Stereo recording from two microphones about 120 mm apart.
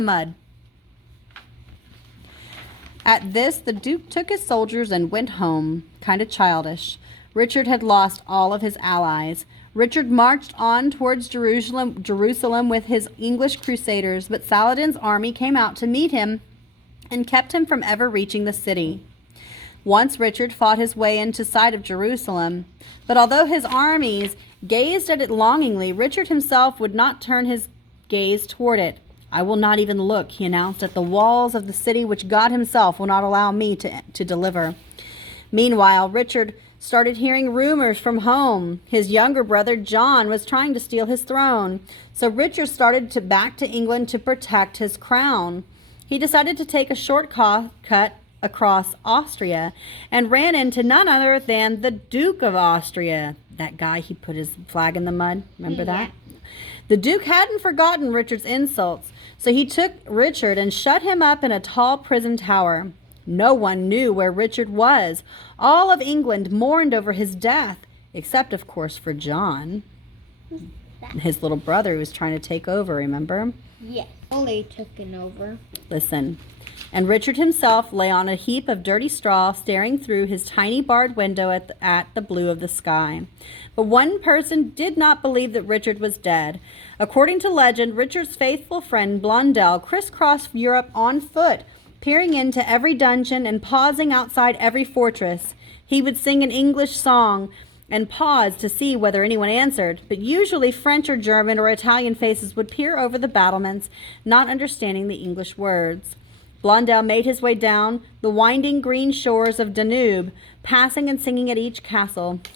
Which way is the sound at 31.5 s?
30° left (ahead or behind).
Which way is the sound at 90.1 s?
45° left (ahead or behind).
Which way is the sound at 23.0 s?
35° left (ahead or behind).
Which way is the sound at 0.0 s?
40° left (ahead or behind).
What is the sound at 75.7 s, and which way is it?
A woman's voice, 50° left (ahead or behind).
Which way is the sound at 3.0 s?
35° left (ahead or behind).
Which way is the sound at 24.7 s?
40° left (ahead or behind).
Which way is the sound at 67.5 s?
40° left (ahead or behind).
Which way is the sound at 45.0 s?
40° left (ahead or behind).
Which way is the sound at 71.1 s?
40° left (ahead or behind).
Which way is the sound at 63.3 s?
35° left (ahead or behind).